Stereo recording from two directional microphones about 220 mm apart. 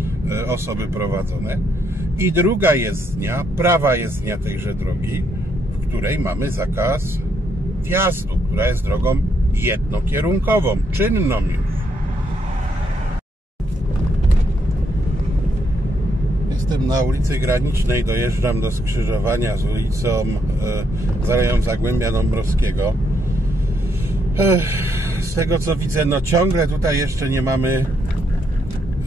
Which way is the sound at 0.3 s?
10° right (ahead or behind).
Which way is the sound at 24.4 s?
10° right (ahead or behind).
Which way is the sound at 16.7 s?
15° right (ahead or behind).